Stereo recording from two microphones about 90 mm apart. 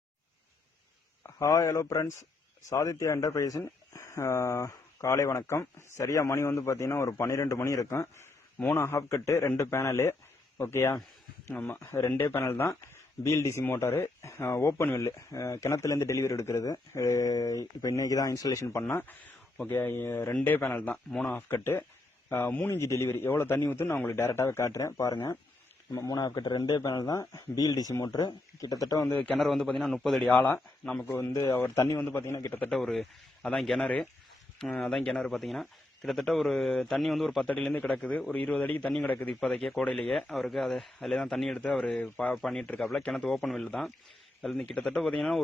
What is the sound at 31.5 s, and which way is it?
A man's voice, 30° left (ahead or behind).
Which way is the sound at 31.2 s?
50° left (ahead or behind).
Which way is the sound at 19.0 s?
20° left (ahead or behind).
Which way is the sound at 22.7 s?
30° left (ahead or behind).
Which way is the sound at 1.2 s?
40° left (ahead or behind).